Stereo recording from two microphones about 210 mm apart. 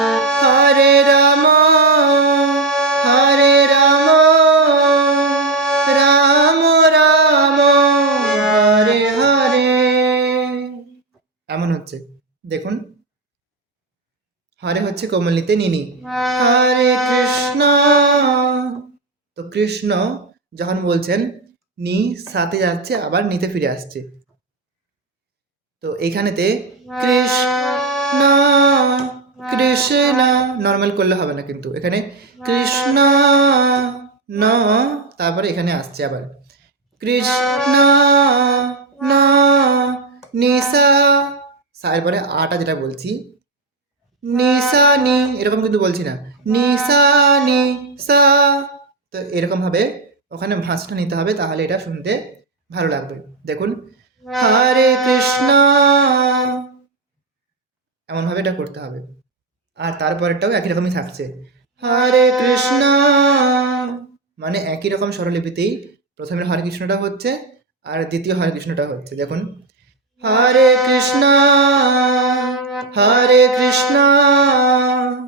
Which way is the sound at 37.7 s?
50° right (ahead or behind).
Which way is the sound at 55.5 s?
50° right (ahead or behind).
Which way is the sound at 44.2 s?
50° right (ahead or behind).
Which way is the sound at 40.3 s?
50° right (ahead or behind).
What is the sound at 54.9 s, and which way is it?
Music, centre (ahead or behind).